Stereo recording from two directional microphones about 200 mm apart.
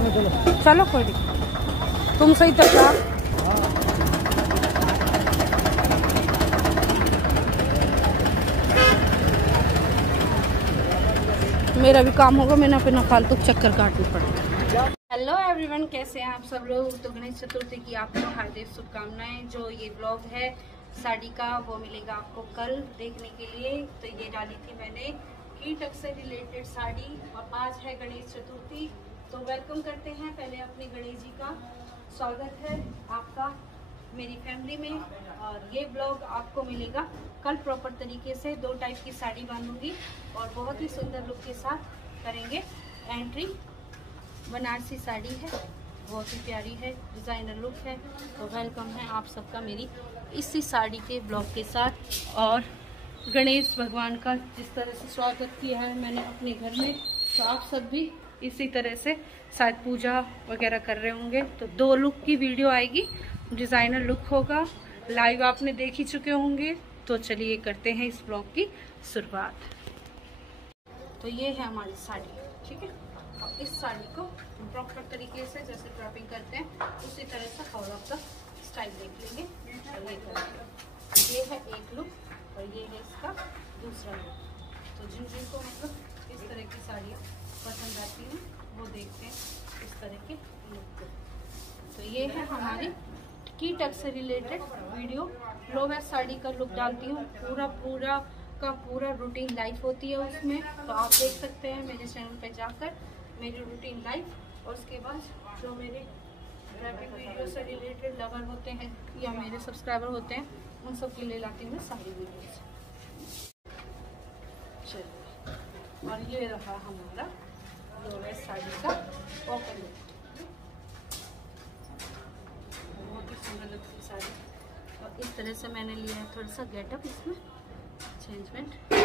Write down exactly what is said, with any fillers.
चलो कोई नहीं, तुम सही तो जाओ। मेरा भी काम होगा, मैं ना फिर ना फालतू चक्कर काटनी पड़ेगा। हेलो एवरीवन, कैसे हैं आप सब लोग। तो गणेश चतुर्थी की आपको हार्दिक शुभकामनाएं। जो ये ब्लॉग है साड़ी का वो मिलेगा आपको कल देखने के लिए। तो ये डाली थी मैंने कीटक से रिलेटेड साड़ी, और आज है गणेश चतुर्थी। तो वेलकम करते हैं, पहले अपने गणेश जी का स्वागत है आपका मेरी फैमिली में। और ये ब्लॉग आपको मिलेगा कल प्रॉपर तरीके से। दो टाइप की साड़ी बांधूंगी और बहुत ही सुंदर लुक के साथ करेंगे एंट्री। बनारसी साड़ी है, बहुत ही प्यारी है, डिज़ाइनर लुक है। तो वेलकम है आप सबका मेरी इसी साड़ी के ब्लॉग के साथ। और गणेश भगवान का जिस तरह से स्वागत किया है मैंने अपने घर में, तो आप सब भी इसी तरह से शायद पूजा वगैरह कर रहे होंगे। तो दो लुक की वीडियो आएगी, डिज़ाइनर लुक होगा, लाइव आपने देख ही चुके होंगे। तो चलिए करते हैं इस ब्लॉग की शुरुआत। तो ये है हमारी साड़ी, ठीक है। और इस साड़ी को प्रॉपर तरीके से जैसे ड्रॉपिंग करते हैं उसी तरह से फॉल ऑफ द स्टाइल देख लेंगे। ये करेंगे। ये है एक लुक और ये है इसका दूसरा लुक। तो जिन जिनको मतलब इस तरह की साड़ियाँ पसंद आती हैं वो देखते हैं इस तरह के लुक को। तो ये है हमारी कीटक से रिलेटेड वीडियो। लोवर साड़ी का लुक डालती हूँ, पूरा पूरा का पूरा रूटीन लाइफ होती है उसमें। तो आप देख सकते हैं मेरे चैनल पे जाकर मेरी रूटीन लाइफ। और उसके बाद जो मेरे ट्रैवलिंग वीडियो से रिलेटेड लवर होते हैं या मेरे सब्सक्राइबर होते हैं उन सब के लिए लाती हूँ मैं सारी वीडियोस। चलिए, और ये रहा हमारा लोवर साड़ी का ओपन लुक। बहुत ही सुंदर लुक की साड़ी। और इस तरह से मैंने लिया है थोड़ा सा गेटअप, इसमें चेंजमेंट।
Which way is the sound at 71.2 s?
Centre (ahead or behind).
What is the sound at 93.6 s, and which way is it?
Speech, 5° left (ahead or behind).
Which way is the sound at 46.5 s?
Centre (ahead or behind).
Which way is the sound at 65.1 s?
Centre (ahead or behind).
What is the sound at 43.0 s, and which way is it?
A woman's voice, centre (ahead or behind).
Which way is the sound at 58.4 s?
Centre (ahead or behind).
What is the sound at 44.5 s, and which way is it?
A woman's voice, centre (ahead or behind).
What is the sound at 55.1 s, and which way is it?
Speech, 20° right (ahead or behind).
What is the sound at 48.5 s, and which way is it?
A woman's voice, 5° left (ahead or behind).